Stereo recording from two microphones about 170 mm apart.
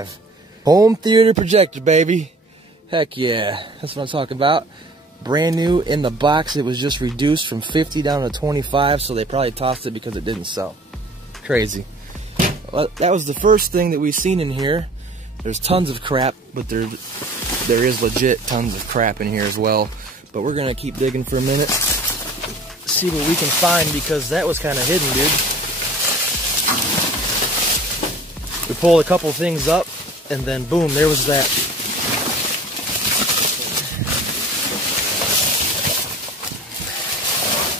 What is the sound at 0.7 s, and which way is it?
Speech, 20° right (ahead or behind).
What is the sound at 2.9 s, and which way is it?
Speech, 30° right (ahead or behind).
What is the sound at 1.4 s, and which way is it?
Speech, 40° right (ahead or behind).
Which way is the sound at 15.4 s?
40° right (ahead or behind).